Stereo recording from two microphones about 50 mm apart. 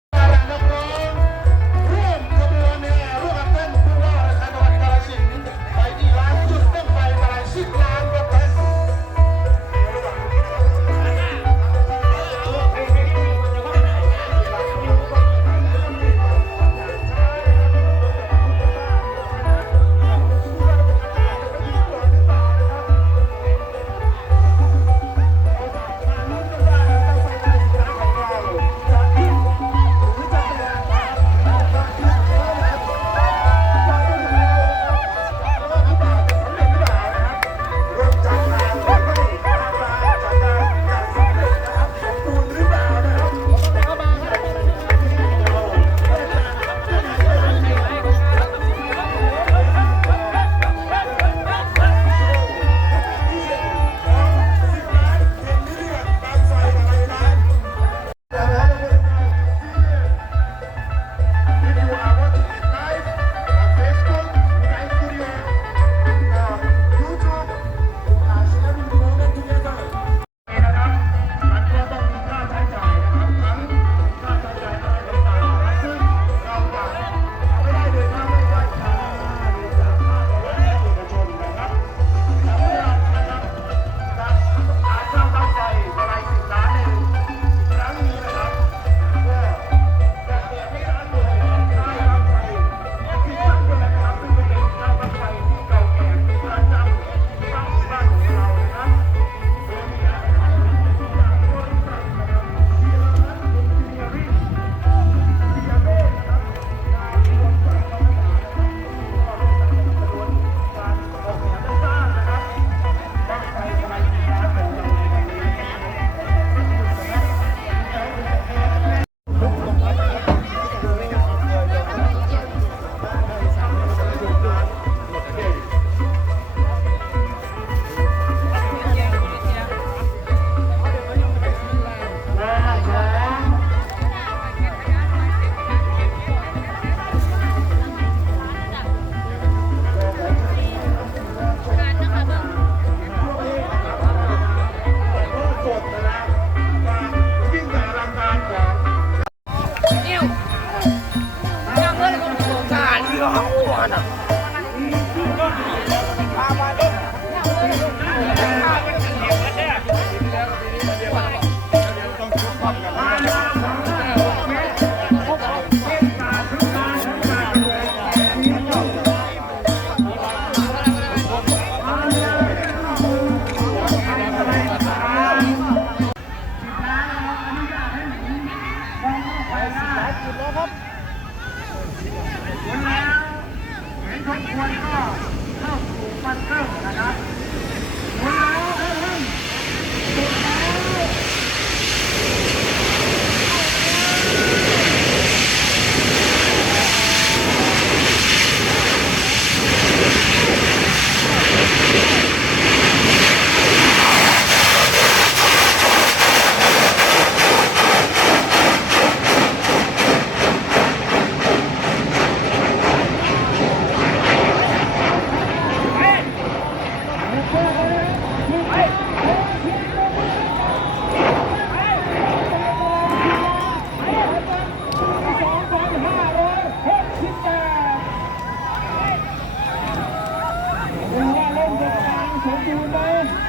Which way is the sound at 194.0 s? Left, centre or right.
Centre.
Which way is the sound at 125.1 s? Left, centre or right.
Centre.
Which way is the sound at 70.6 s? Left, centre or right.
Right.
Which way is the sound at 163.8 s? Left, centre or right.
Right.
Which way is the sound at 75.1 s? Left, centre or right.
Right.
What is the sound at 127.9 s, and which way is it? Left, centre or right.
Music, right.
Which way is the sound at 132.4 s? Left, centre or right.
Right.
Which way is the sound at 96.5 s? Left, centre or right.
Right.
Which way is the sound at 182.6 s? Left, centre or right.
Centre.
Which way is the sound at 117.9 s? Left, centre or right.
Right.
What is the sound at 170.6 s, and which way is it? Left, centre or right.
Music, centre.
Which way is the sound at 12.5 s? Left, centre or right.
Centre.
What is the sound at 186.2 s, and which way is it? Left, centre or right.
Vehicle, centre.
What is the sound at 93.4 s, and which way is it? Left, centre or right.
Music, right.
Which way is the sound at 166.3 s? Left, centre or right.
Right.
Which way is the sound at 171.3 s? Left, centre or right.
Right.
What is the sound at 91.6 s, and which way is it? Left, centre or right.
Music, centre.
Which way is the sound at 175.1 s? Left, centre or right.
Right.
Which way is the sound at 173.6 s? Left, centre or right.
Right.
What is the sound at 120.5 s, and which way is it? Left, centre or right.
Music, right.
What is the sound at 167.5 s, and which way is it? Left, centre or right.
Music, right.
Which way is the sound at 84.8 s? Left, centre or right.
Centre.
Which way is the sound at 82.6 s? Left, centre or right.
Centre.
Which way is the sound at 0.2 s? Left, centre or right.
Centre.